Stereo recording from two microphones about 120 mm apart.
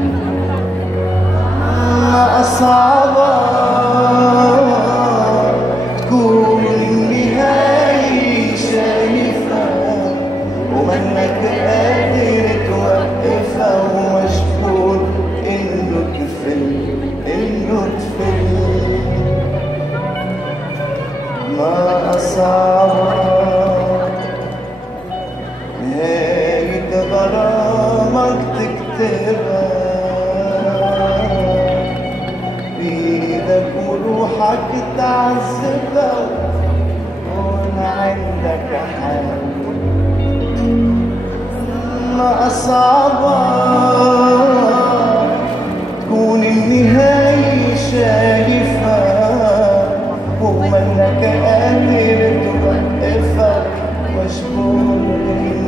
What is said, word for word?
ما أصعبها تكون النهاية شايفها ومنك قادر توقفها ومجبور إنه تفل إنه تفل ما أصعبها نهاية غرامك تكتبها بإيدك وروحك تعذبها وأنا عندك حال ما أصعبها تكون النهاية شايفها ومنك قادر توقفها مجبور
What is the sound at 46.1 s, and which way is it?
Music, 30° left (ahead or behind).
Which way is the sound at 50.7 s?
30° left (ahead or behind).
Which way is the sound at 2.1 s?
30° left (ahead or behind).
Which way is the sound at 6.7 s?
30° left (ahead or behind).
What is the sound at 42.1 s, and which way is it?
Music, 30° left (ahead or behind).